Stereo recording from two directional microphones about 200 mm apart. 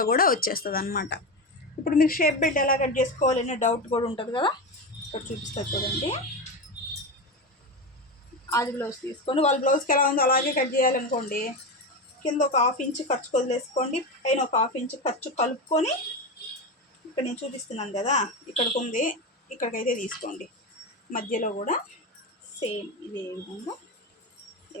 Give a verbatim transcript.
కూడా వచ్చేస్తుంది అన్నమాట. ఇప్పుడు మీరు షేప్ బెల్ట్ ఎలా కట్ చేసుకోవాలనే డౌట్ కూడా ఉంటుంది కదా, ఇక్కడ చూపిస్తారు చూడండి. ఆది బ్లౌజ్ తీసుకొని వాళ్ళ బ్లౌజ్కి ఎలా ఉందో అలాగే కట్ చేయాలనుకోండి. కింద ఒక హాఫ్ ఇంచ్ ఖర్చు వదిలేసుకోండి, పైన ఒక హాఫ్ ఇంచ్ ఖర్చు కలుపుకొని ఇక్కడ నేను చూపిస్తున్నాను కదా ఇక్కడికి ఉంది, ఇక్కడికైతే తీసుకోండి. మధ్యలో కూడా సేమ్ ఇదే విధంగా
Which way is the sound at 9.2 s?
30° left (ahead or behind).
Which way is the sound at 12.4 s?
35° left (ahead or behind).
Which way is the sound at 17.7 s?
35° left (ahead or behind).